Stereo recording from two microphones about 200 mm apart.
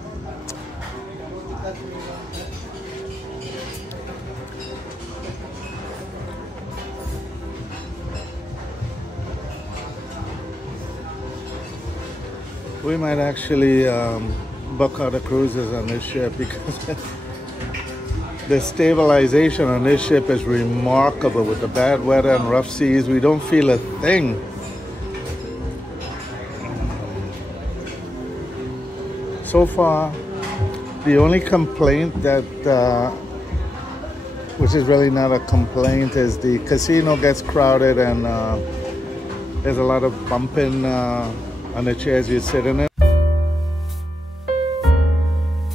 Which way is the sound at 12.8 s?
5° left (ahead or behind).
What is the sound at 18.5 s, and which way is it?
A man's voice, 5° left (ahead or behind).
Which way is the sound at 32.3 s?
15° left (ahead or behind).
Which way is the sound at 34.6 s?
20° left (ahead or behind).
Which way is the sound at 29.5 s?
10° left (ahead or behind).